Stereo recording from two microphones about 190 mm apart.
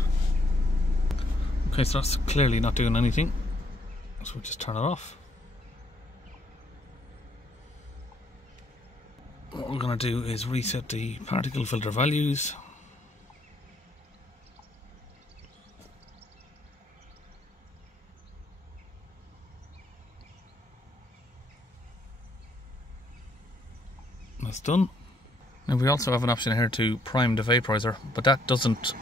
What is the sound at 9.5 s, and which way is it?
Speech, 25° left (ahead or behind).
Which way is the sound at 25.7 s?
20° left (ahead or behind).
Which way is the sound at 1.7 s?
30° left (ahead or behind).